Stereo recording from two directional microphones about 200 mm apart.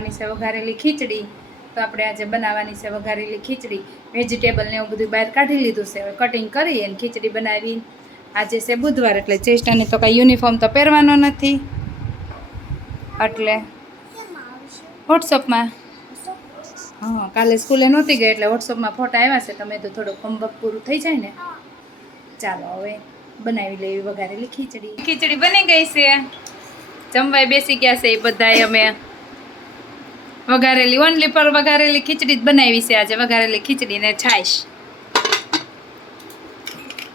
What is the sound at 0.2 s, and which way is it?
A woman's voice, 10° right (ahead or behind).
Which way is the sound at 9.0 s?
45° right (ahead or behind).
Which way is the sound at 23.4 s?
15° right (ahead or behind).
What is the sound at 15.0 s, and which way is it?
A woman's voice, 10° right (ahead or behind).